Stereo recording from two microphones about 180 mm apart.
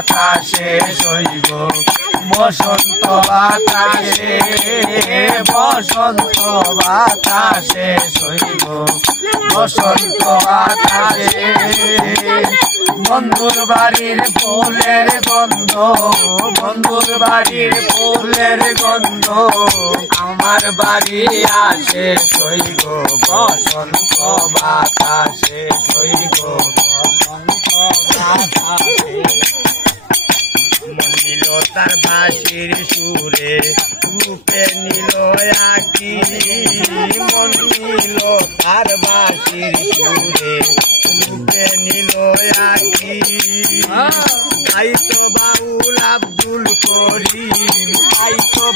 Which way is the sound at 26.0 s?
15° left (ahead or behind).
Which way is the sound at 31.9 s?
50° left (ahead or behind).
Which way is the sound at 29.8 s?
65° left (ahead or behind).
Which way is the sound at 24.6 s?
20° left (ahead or behind).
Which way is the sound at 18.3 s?
10° right (ahead or behind).